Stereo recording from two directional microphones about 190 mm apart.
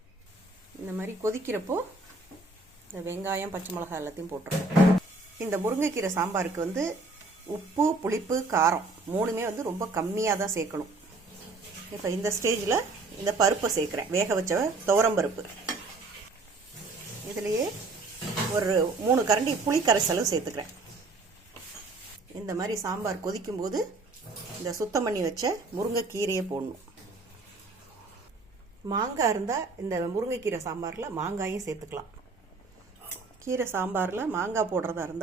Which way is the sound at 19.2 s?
20° right (ahead or behind).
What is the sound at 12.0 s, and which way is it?
Speech, 15° right (ahead or behind).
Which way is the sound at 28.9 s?
20° right (ahead or behind).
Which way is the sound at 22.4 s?
20° right (ahead or behind).